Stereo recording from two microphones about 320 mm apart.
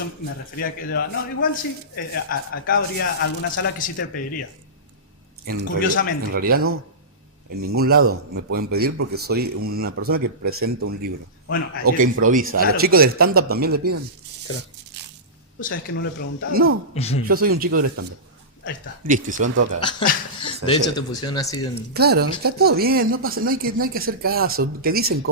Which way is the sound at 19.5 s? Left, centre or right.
Right.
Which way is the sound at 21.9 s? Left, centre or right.
Right.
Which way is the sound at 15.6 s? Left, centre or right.
Left.